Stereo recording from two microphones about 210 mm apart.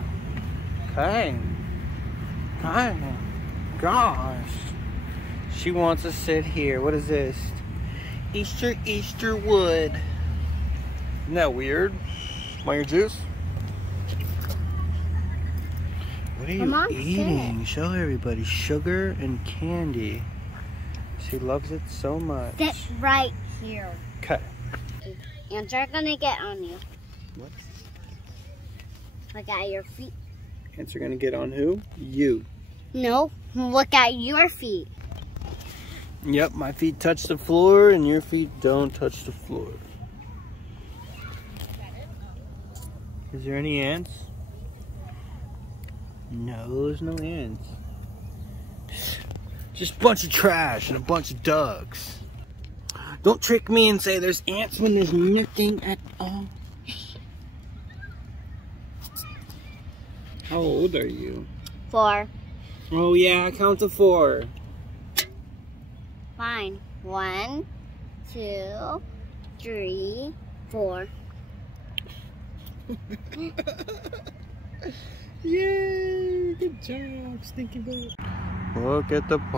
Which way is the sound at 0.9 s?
Centre (ahead or behind).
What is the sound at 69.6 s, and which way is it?
Speech, 10° left (ahead or behind).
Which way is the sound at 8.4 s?
Centre (ahead or behind).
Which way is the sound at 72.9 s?
50° right (ahead or behind).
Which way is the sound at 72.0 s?
45° right (ahead or behind).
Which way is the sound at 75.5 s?
45° right (ahead or behind).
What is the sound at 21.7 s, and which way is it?
A child's voice, centre (ahead or behind).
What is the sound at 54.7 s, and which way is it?
Speech, 35° right (ahead or behind).